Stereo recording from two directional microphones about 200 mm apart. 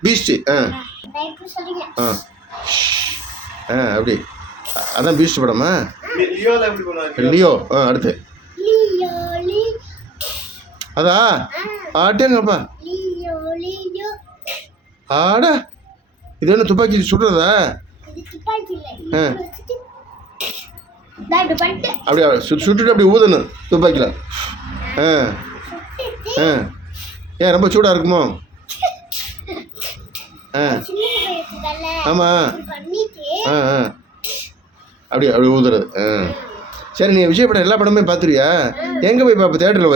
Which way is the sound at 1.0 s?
10° right (ahead or behind).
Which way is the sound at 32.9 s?
5° right (ahead or behind).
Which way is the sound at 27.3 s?
25° right (ahead or behind).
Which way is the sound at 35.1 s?
30° right (ahead or behind).